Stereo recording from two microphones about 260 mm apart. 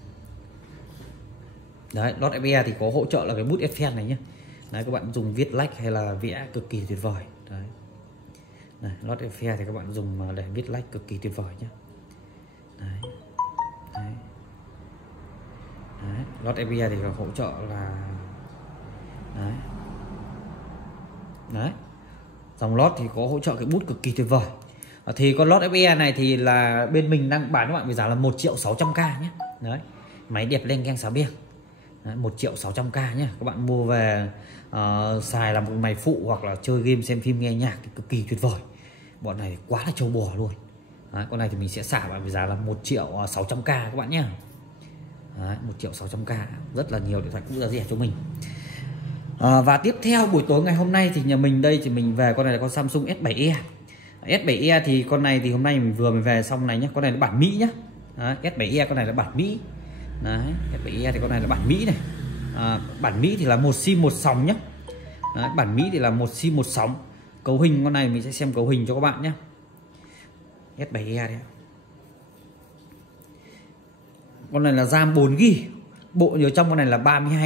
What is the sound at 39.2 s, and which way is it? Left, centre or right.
A man's voice, left.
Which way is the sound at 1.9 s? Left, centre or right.
Left.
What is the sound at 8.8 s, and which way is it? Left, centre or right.
Speech, left.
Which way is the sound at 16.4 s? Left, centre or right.
Left.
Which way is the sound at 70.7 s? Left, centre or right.
Left.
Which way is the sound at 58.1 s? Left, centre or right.
Left.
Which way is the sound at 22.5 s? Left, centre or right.
Left.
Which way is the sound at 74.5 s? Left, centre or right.
Left.